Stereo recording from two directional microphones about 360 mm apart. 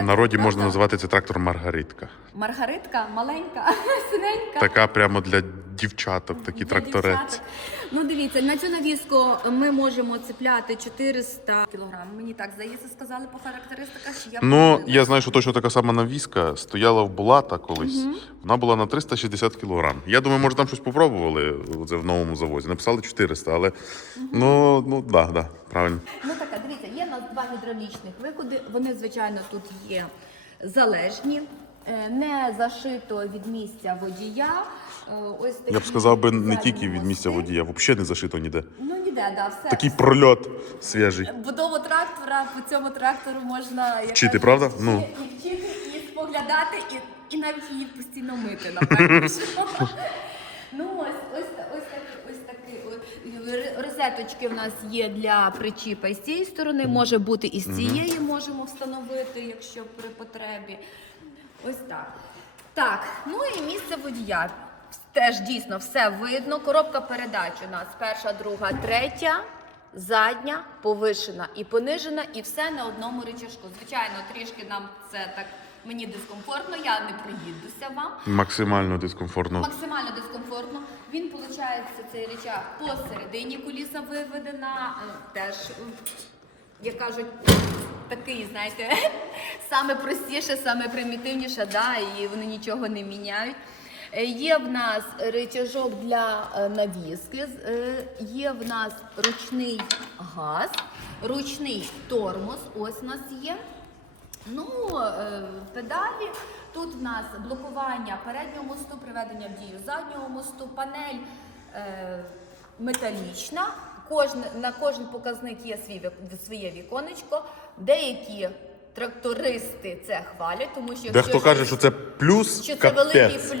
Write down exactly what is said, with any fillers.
В народі можна називати цей трактор Маргаритка. Маргаритка, маленька, синенька. Така прямо для дівчаток, такі тракторець. Ну дивіться, на цю навіску ми можемо цепляти чотириста кілограм. Мені так, здається, сказали по характеристиках, що я... Ну, я знаю, що точно така сама навіска стояла в Булата колись. Угу. Вона була на триста шістдесят кілограм. Я думаю, може там щось попробували це в новому завозі. Написали чотириста, але угу. ну, ну, да, да, правильно. Ну така, дивіться, є в нас два гідравлічних виходи. Вони, звичайно, тут є залежні. Не зашито від місця водія. Ось такі, я б сказав би не тільки від місця водія, взагалі не зашито ніде. Ну ніде, да, все. Такий прольот свіжий. Будову трактора, по цьому трактору можна вчити, правда? Вчити, ну. І вчити, і споглядати, і, і навіть її постійно мити, напевно. Ну ось, ось, ось такі, ось такі розеточки в нас є для причіпа і з цієї сторони, може бути і з цієї можемо встановити, якщо при потребі. Ось так. Так, ну і місце водія. Теж дійсно все видно. Коробка передач у нас перша, друга, третя, задня, повишена і понижена, і все на одному рычажку. Звичайно, трішки нам це так, мені дискомфортно, я не приїдуся вам. Максимально дискомфортно. Максимально дискомфортно. Він, виходить, цей рычаг посередині куліса виведена, теж, як кажуть, такий, знаєте, саме простіше, саме примітивніше, да, і вони нічого не міняють. Є в нас рычажок для навіски, є в нас ручний газ, ручний тормоз, ось у нас є. Ну, педалі, тут в нас блокування переднього мосту, приведення в дію заднього мосту, панель е, металічна. Кожен, на кожен показник є свій, своє віконечко. Деякі трактористи це хвалять, тому що... Дехто каже, що це плюс, що це великий плюс.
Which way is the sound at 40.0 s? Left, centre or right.
Centre.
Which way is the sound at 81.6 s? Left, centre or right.
Centre.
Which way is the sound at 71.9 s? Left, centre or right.
Centre.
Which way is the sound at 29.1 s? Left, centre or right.
Right.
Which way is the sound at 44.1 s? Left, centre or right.
Centre.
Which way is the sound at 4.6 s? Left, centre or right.
Centre.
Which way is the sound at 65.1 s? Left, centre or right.
Centre.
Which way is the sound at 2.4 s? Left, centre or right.
Right.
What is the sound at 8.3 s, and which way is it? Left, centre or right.
A man's voice, right.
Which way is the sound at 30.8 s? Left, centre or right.
Right.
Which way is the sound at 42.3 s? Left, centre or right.
Centre.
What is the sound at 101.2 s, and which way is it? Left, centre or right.
A woman's voice, right.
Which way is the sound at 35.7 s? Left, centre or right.
Centre.